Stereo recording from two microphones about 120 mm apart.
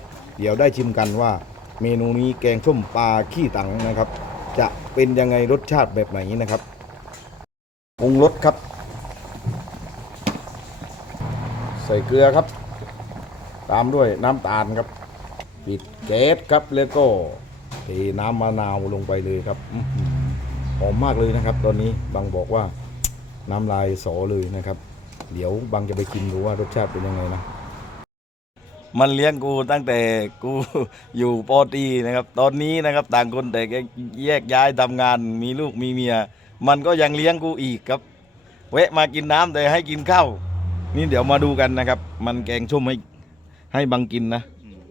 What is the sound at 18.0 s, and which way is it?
Speech, 60° left (ahead or behind).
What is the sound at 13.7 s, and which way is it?
Speech, 45° left (ahead or behind).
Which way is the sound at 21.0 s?
65° left (ahead or behind).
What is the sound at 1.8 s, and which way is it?
Speech, 70° left (ahead or behind).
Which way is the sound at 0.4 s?
85° left.